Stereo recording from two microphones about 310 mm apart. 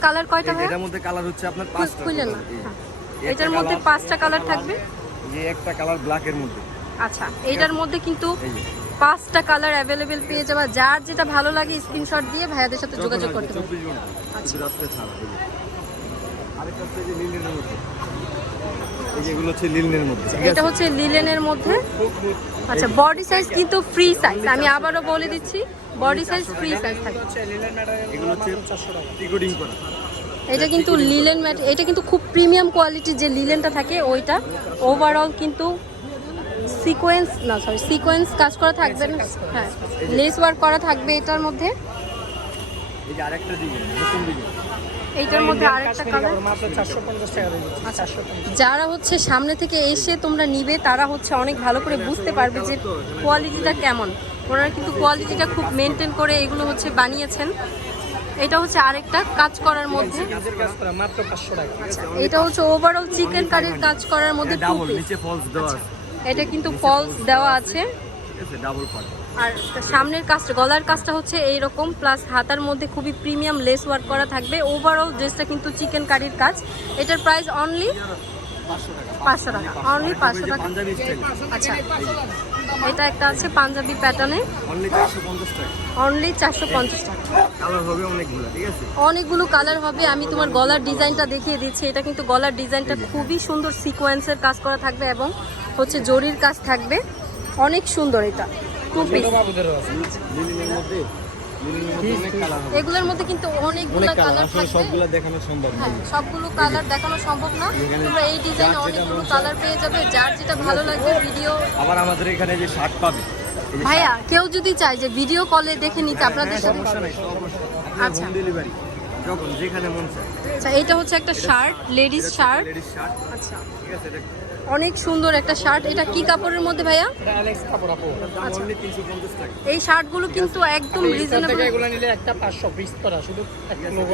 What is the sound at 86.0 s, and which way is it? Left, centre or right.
A woman's voice, centre.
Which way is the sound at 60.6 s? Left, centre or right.
Right.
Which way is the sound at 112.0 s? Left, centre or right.
Centre.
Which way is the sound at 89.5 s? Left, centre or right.
Centre.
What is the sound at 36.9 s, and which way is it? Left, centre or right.
Speech, centre.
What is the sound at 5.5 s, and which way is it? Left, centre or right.
Speech, centre.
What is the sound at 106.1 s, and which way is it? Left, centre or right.
Speech, centre.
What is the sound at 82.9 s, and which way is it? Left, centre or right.
A woman's voice, centre.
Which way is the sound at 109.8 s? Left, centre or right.
Centre.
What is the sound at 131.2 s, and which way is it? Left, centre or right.
A man's voice, right.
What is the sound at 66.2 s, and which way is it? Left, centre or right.
Speech, centre.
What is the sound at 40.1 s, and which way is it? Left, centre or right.
Speech, centre.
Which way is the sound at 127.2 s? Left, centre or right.
Right.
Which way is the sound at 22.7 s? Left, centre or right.
Centre.